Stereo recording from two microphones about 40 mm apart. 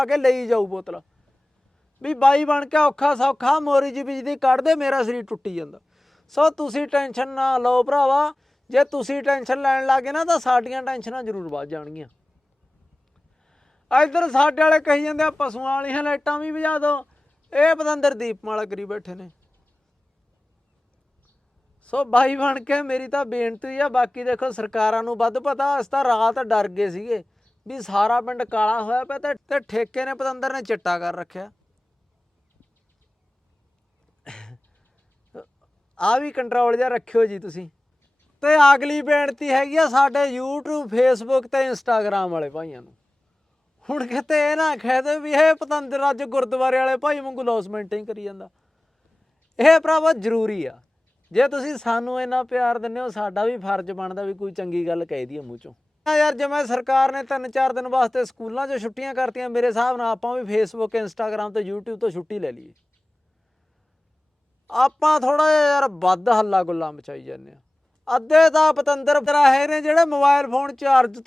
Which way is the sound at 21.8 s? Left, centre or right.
Left.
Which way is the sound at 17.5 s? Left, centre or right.
Left.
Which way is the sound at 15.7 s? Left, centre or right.
Left.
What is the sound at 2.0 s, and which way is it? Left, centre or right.
A man's voice, left.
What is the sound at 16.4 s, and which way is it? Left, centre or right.
Speech, left.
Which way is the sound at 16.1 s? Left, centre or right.
Left.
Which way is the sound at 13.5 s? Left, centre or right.
Centre.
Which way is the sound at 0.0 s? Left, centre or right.
Centre.